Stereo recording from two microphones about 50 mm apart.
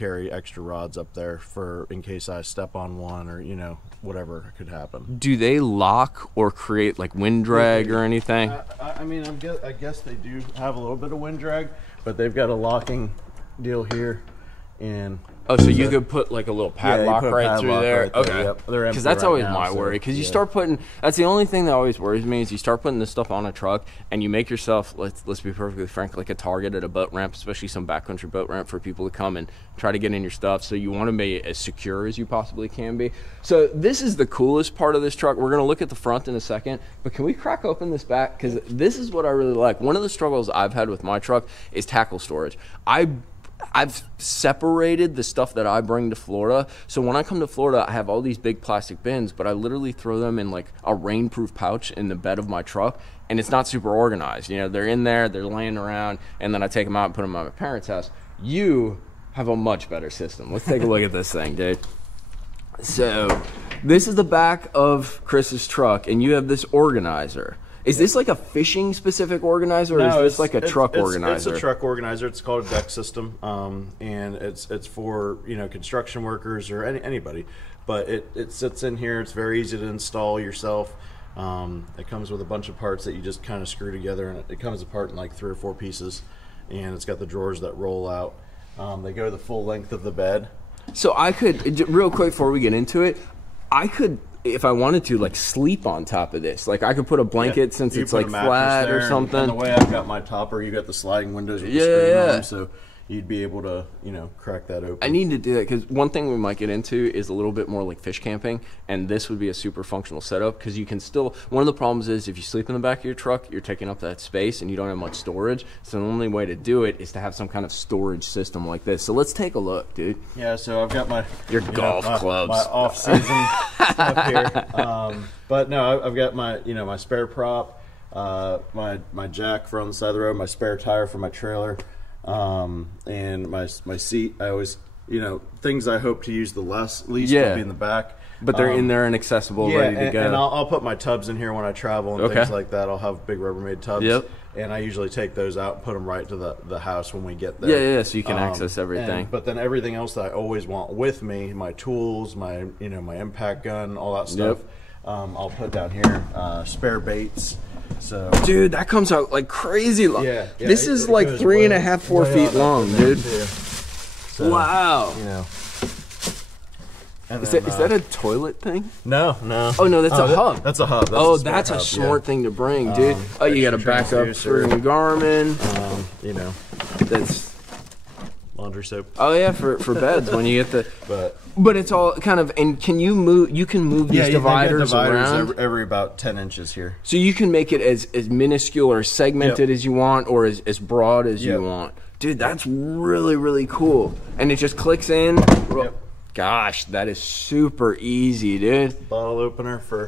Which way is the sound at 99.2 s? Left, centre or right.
Centre.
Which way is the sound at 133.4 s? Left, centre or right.
Left.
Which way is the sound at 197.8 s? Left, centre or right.
Left.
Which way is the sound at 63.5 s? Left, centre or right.
Left.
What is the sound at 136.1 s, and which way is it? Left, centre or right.
Speech, left.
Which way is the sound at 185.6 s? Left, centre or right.
Left.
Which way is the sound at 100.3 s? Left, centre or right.
Left.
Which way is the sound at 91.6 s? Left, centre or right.
Left.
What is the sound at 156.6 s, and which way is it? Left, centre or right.
Speech, left.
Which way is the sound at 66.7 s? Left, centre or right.
Left.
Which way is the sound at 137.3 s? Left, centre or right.
Left.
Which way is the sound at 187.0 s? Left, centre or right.
Centre.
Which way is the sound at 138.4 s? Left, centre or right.
Left.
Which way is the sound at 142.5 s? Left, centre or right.
Centre.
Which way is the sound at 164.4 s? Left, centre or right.
Left.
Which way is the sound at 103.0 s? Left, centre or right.
Left.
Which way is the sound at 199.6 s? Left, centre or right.
Left.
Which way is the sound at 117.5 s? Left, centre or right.
Left.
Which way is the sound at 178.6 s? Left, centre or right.
Centre.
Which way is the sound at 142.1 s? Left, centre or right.
Left.